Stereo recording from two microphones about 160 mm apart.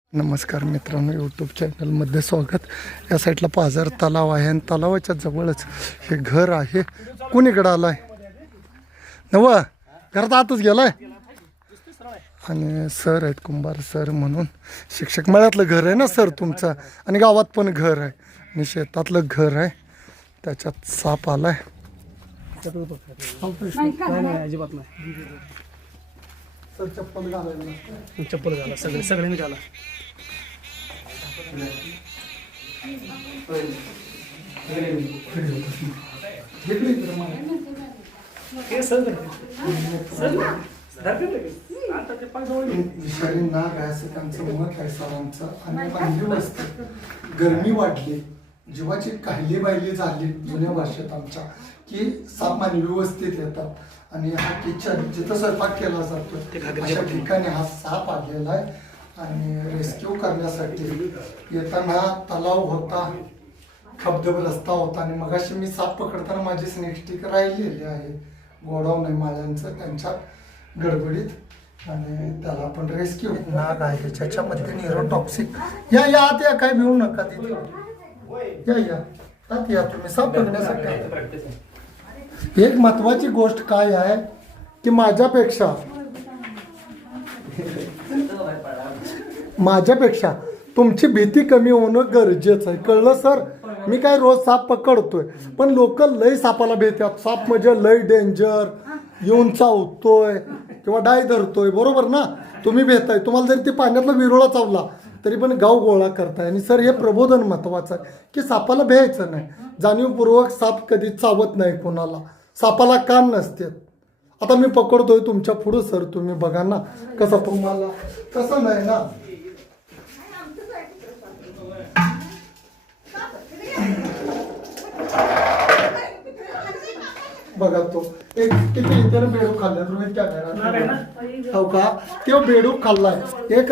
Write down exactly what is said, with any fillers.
नमस्कार मित्रांनो, यूट्यूब चॅनलमध्ये स्वागत. या साईडला पाझर तलाव आहे आणि तलावाच्या जवळच हे घर आहे. कुणीकडं आलाय नव घरात आतच गेलाय. आणि सर आहेत कुंभार सर म्हणून, शिक्षक मळ्यातलं घर आहे ना सर तुमचं, आणि गावात पण घर आहे आणि शेतातलं घर आहे. त्याच्यात साप आलाय. अजिबात नाही सर. चप्पल घालायला चप्पल घाला सगळे सगळ्यांनी घाला. विषारी नाग आहे असं त्यांचं मत आहे सरांचं. आणि पाहिली वस्ती गरमी वाढली, जीवाची काहिली बाहिली झाली जुन्या भाषेत आमच्या, की साप मानवी व्यवस्थित येतात. आणि हा किचन जिथं स्वयंपाक केला जातो अशा ठिकाणी हा साप आलेला आहे. आणि रेस्क्यू करण्यासाठी येताना तलाव होता, खबधब रस्ता होता. आणि मगाशी मी साप पकडताना माझी स्नेक स्टिक राहिलेली आहे गोडाऊन आहे माळ्यांचं त्यांच्या गडबडीत. आणि त्याला आपण रेस्क्यू नाग आहे ज्याच्यामध्ये न्यूरोटॉक्सिक. या या आत या, काय भिवू नका तिथे. या या आत या तुम्ही साप पकडण्यासाठी. एक महत्वाची गोष्ट काय आहे की माझ्यापेक्षा माझ्यापेक्षा तुमची भीती कमी होणं गरजेचं आहे, कळलं सर. मी काय रोज साप पकडतोय, पण लोक लय सापाला भेटतात. साप म्हणजे लय डेंजर, येऊन चावतोय किंवा डाय धरतोय, बरोबर ना. तुम्ही भेटाय, तुम्हाला जरी ते पाण्यातला विरोळा चावला तरी पण गाव गोळा करताय. आणि सर हे प्रबोधन महत्वाचं आहे की सापाला भ्यायचं नाही. जाणीवपूर्वक साप कधी चावत नाही कोणाला, सापाला कान नसते. आता मी पकडतोय तुमच्या पुढं सर, तुम्ही बघा ना कसं. तुम्हाला कसं नाही ना, बघा तो एक किती इथे बेडूक खाल्ला तुम्ही कॅमेरा हो का, तो बेडूक खाल्लाय. एक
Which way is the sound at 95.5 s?
30° left (ahead or behind).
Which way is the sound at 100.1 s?
10° left (ahead or behind).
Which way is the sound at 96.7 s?
5° left (ahead or behind).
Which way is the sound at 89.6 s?
20° left (ahead or behind).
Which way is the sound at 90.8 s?
5° left (ahead or behind).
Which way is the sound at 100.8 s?
25° left (ahead or behind).